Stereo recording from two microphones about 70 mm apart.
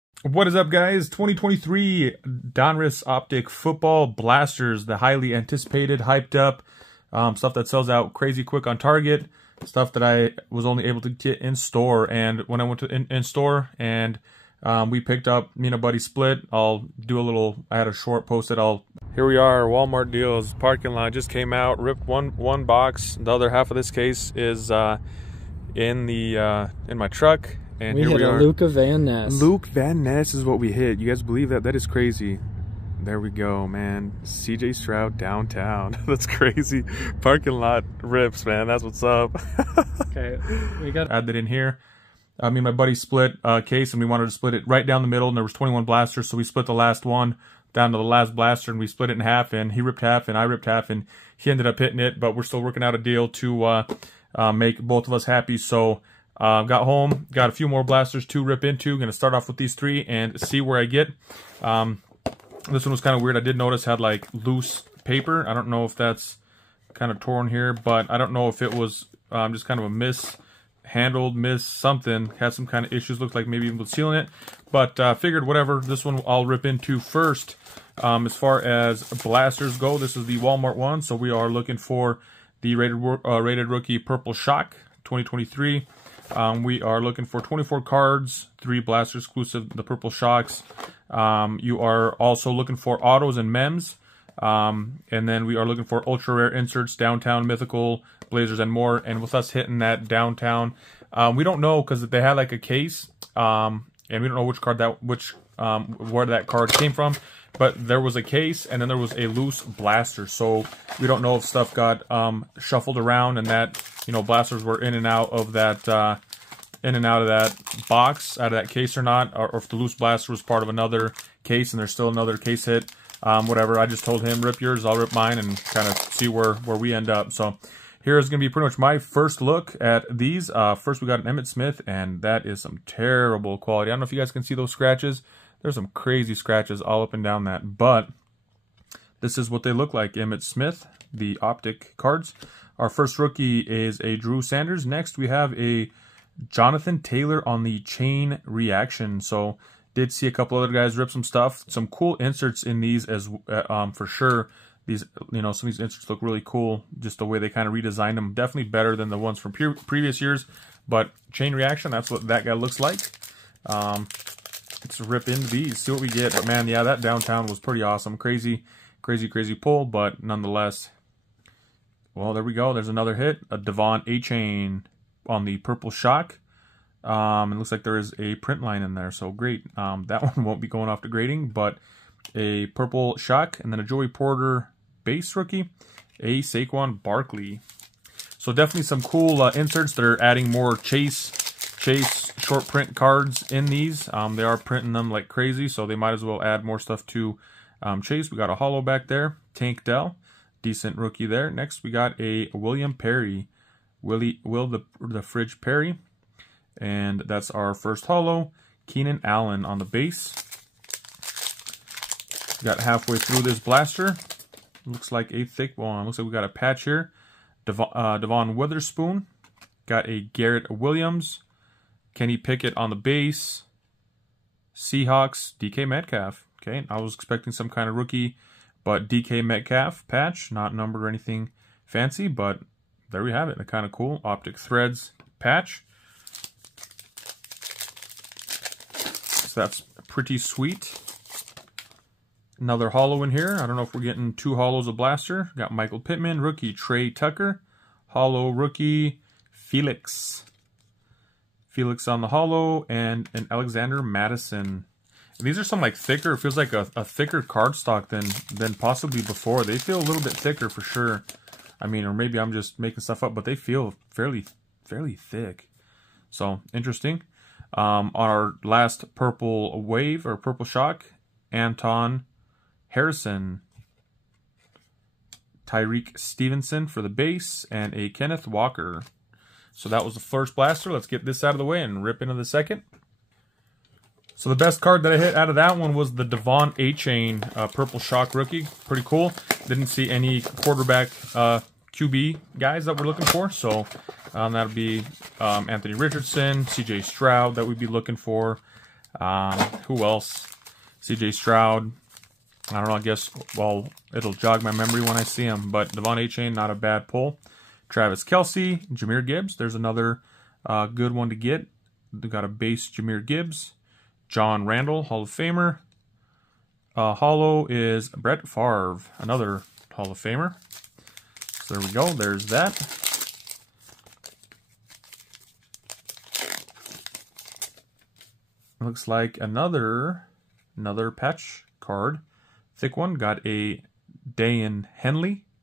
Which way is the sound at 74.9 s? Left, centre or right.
Centre.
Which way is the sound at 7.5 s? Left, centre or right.
Right.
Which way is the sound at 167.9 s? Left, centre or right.
Right.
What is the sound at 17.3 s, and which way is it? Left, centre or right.
Speech, right.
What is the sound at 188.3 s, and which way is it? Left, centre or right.
Speech, right.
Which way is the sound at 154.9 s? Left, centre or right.
Right.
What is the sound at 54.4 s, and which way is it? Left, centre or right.
Speech, right.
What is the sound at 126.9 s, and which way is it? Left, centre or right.
Speech, right.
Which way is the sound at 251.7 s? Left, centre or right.
Right.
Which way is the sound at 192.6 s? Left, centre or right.
Right.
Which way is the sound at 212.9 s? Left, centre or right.
Right.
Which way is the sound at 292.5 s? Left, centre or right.
Centre.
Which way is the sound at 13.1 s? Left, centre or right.
Centre.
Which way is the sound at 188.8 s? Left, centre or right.
Right.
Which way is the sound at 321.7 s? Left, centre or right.
Right.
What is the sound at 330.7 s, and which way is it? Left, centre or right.
Speech, right.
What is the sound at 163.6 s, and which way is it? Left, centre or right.
Speech, right.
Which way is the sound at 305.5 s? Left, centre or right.
Centre.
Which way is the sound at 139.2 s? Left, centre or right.
Right.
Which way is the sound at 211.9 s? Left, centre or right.
Centre.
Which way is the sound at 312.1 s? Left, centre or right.
Right.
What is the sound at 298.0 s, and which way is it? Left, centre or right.
Speech, right.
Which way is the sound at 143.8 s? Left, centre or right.
Right.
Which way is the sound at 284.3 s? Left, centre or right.
Right.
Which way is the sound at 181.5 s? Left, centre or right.
Right.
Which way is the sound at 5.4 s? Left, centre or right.
Right.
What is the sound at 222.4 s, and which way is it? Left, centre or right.
Speech, centre.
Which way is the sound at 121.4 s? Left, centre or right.
Right.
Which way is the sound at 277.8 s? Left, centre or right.
Right.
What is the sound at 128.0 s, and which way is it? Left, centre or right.
Speech, right.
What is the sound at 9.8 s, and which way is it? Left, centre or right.
Speech, right.